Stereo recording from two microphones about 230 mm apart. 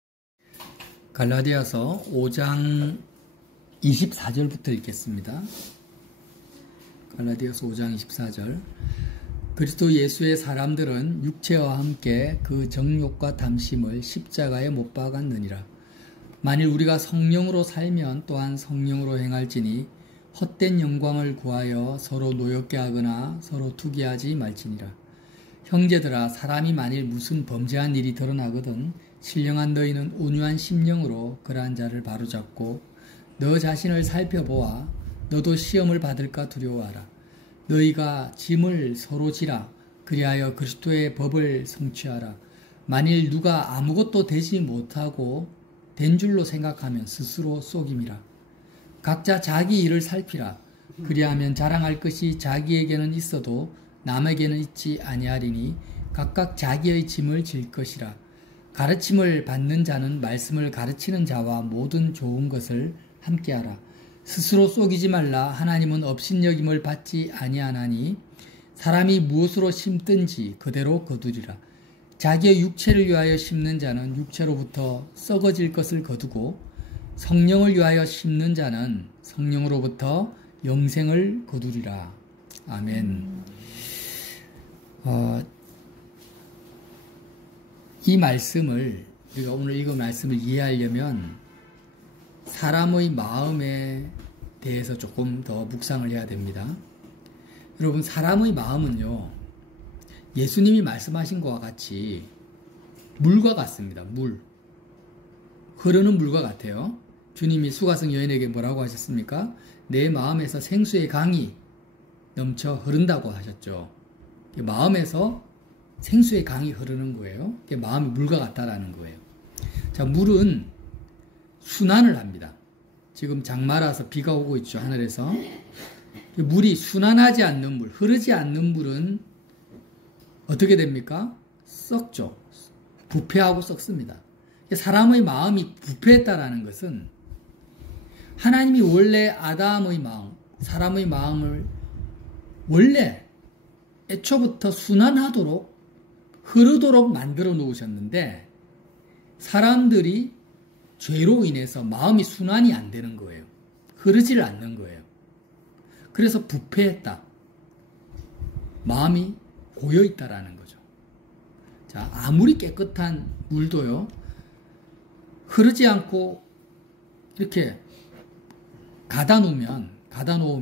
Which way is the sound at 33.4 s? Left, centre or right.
Left.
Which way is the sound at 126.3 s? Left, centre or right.
Left.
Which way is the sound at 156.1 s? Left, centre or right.
Left.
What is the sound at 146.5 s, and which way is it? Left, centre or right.
Speech, left.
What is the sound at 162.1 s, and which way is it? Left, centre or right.
Speech, left.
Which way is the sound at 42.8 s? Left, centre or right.
Left.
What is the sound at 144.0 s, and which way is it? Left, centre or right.
Speech, left.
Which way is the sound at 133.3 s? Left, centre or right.
Left.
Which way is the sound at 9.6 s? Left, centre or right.
Left.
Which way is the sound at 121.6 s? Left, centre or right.
Left.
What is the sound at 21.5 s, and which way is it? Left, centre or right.
Speech, left.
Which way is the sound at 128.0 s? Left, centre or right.
Left.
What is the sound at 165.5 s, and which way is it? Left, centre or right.
Speech, left.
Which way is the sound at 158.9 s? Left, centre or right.
Left.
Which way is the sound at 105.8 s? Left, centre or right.
Left.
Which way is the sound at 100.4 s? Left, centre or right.
Left.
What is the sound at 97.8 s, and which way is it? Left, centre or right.
Speech, left.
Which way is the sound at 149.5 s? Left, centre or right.
Left.